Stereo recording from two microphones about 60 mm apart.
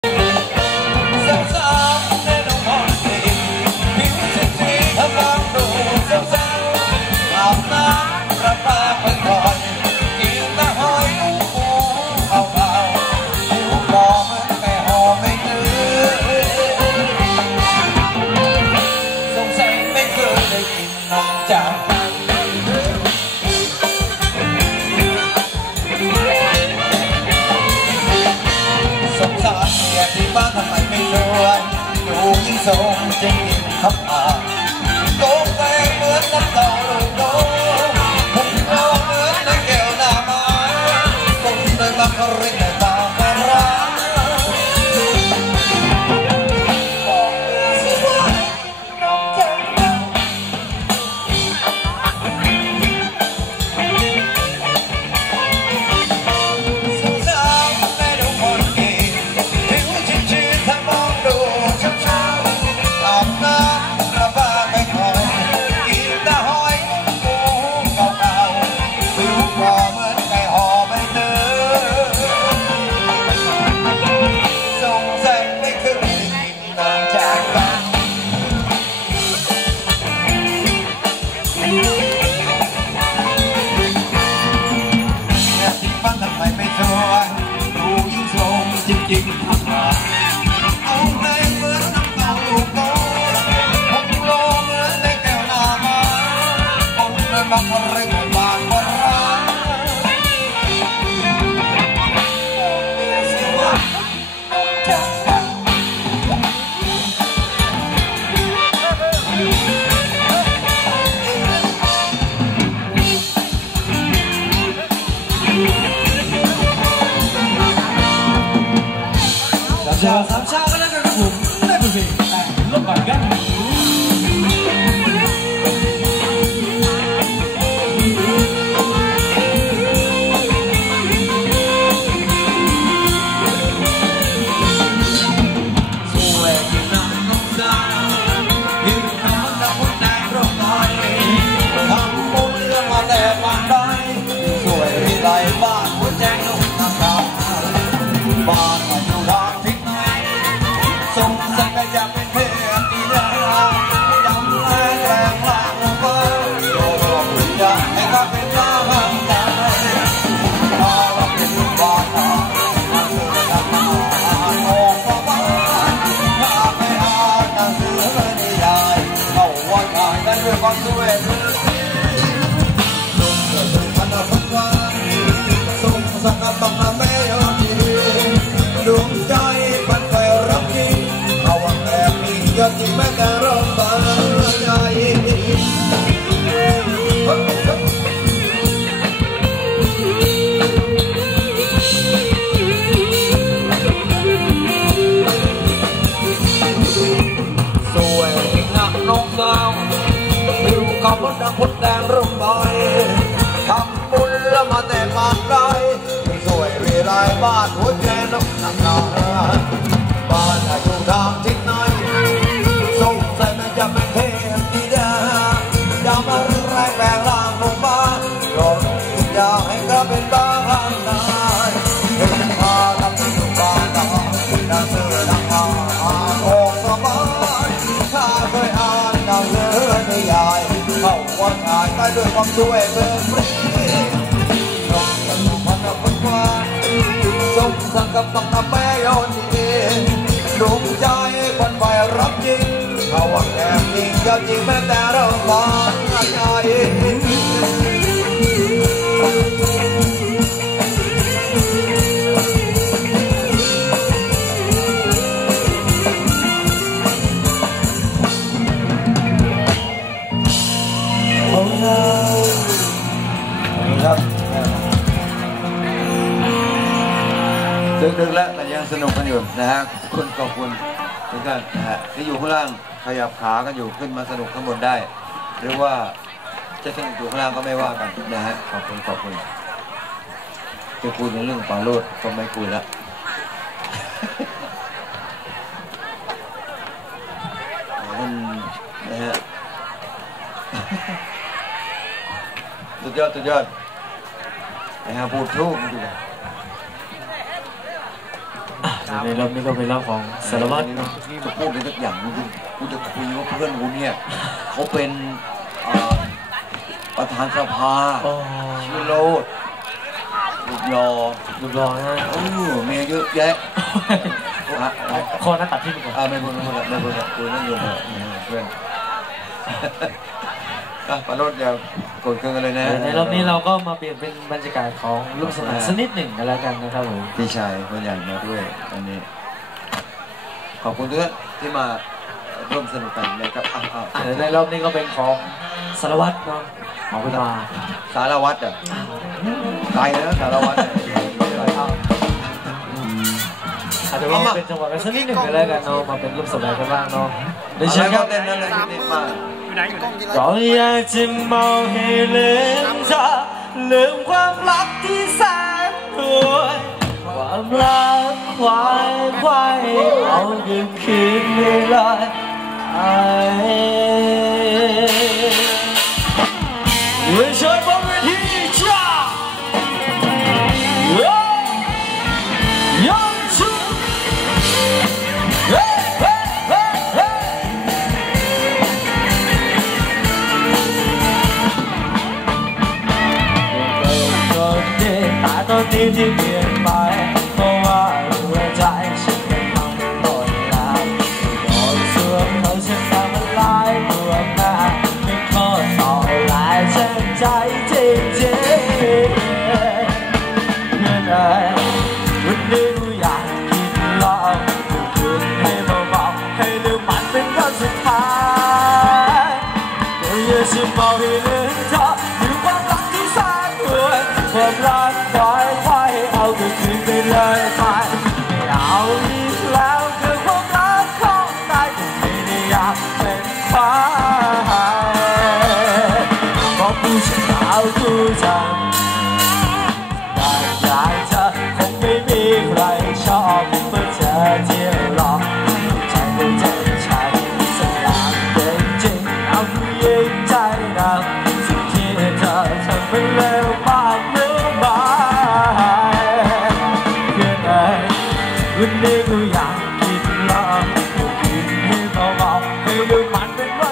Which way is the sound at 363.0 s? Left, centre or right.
Centre.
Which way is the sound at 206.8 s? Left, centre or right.
Centre.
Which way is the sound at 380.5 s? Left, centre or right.
Centre.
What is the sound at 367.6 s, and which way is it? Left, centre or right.
Music, left.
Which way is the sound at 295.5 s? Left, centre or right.
Right.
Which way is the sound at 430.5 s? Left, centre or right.
Centre.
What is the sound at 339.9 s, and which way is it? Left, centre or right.
Music, centre.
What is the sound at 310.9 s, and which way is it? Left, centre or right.
A man's voice, centre.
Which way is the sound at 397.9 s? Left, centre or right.
Centre.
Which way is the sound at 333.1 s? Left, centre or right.
Centre.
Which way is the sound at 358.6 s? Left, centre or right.
Centre.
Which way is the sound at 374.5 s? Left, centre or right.
Centre.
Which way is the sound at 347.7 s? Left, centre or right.
Centre.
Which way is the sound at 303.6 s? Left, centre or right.
Centre.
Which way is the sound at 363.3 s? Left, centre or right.
Centre.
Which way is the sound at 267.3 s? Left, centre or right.
Left.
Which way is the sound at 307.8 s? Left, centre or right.
Centre.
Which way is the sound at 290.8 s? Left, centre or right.
Right.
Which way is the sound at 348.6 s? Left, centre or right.
Right.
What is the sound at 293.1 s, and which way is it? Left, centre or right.
Speech, centre.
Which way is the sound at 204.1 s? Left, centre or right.
Right.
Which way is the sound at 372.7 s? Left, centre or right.
Centre.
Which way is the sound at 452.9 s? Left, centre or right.
Centre.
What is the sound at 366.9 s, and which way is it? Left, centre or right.
Music, centre.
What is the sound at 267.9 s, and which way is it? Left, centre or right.
Speech, centre.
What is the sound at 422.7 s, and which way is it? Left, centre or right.
Music, centre.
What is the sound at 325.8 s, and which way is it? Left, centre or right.
A man's voice, centre.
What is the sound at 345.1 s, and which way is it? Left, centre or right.
Speech, right.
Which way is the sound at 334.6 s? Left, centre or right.
Centre.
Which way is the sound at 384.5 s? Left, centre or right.
Centre.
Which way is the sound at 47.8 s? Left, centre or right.
Left.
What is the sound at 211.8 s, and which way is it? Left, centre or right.
Music, left.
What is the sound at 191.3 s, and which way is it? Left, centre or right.
Music, right.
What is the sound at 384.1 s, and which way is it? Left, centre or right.
Music, centre.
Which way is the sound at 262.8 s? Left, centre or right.
Left.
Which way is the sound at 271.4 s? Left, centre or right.
Centre.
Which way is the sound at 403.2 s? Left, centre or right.
Centre.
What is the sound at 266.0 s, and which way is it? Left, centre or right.
Music, left.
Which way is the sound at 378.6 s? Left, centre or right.
Centre.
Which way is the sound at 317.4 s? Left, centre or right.
Right.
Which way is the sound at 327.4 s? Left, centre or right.
Centre.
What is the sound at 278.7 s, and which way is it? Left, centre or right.
Speech, right.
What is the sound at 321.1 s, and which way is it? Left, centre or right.
A man's voice, centre.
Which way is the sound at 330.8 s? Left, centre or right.
Centre.